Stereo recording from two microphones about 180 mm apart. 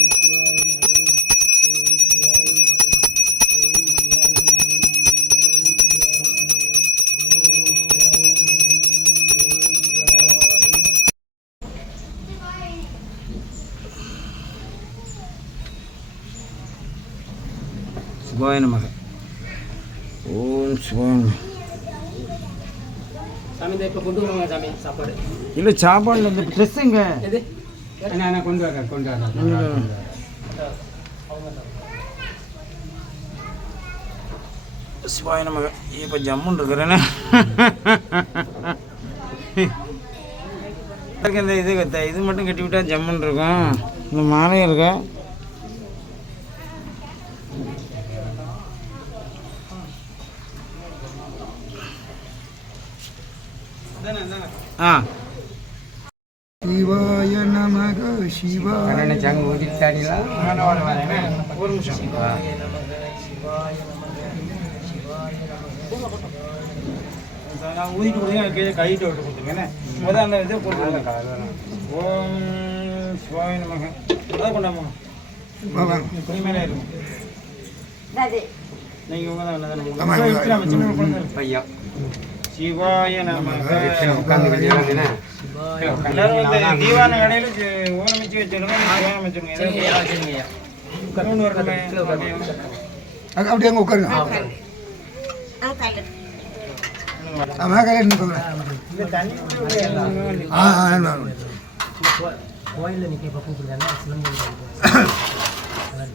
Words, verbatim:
शिवाय नमः. ओम शिवाय नमः. சாமி இந்த இப்ப கொண்டு வரங்க சாமி சாப்பாடு. இல்ல சாப்பாடு இந்த ட்ரெஸ்ஸுங்க. எது? انا انا கொண்டு வரேன் கொண்டு வரேன். शिवाय नमः. இப்ப ஜம்முன் இருக்கறேனே. இந்த இது இது மட்டும் கட்டி விட்டா ஜம்முன் இருக்கும். இந்த மாலை இருக்க. ஆ சிவாய நமக சிவாய அண்ணே ஜங்க ஓதிட்டாடிலா நான் வர வரேனே ஒரு நிமிஷம். சிவாய நமக சிவாய நமக சிவாய நமக. நான் ஊதிட்டு போறேன் கீழே கையிட்டு விட்டு கொடுத்துங்கனே. முத அந்த இத போடுங்க கால. ஓம் சிவாய நமக. அத பண்ணாமா பாபா கொஞ்சம் மேலே இருக்கு. டேய் நீங்க உங்க தான் நம்ம சின்ன குழந்தை பையா. சிவாய நமக. உட்கார்ந்து கேளுங்க. எல்லாரும் வந்து தீவான கடையில ஓணமிச்சி வச்சிருங்க. ஓணம் வச்சிருங்க. சரிங்க சரிங்க. கரவுண்ட் வரணும். அப்படியே அங்க உட்காருங்க. ஆ கையில. ஆமா கையில நிக்குங்க. இந்த தண்ணி ஆ ஆ கோயில்ல நிக்க பக்கம் குடிறானே சிலம்பு.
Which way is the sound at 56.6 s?
10° right (ahead or behind).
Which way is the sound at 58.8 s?
25° right (ahead or behind).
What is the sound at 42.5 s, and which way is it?
Speech, centre (ahead or behind).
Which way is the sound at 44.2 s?
20° left (ahead or behind).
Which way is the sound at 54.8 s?
5° right (ahead or behind).